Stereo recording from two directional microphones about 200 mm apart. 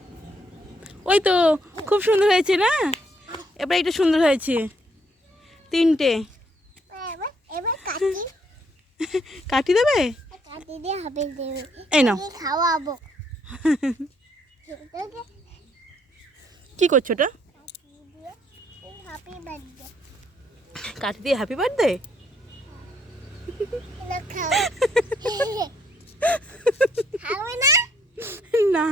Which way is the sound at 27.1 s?
5° right (ahead or behind).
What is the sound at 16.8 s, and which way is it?
Speech, 40° right (ahead or behind).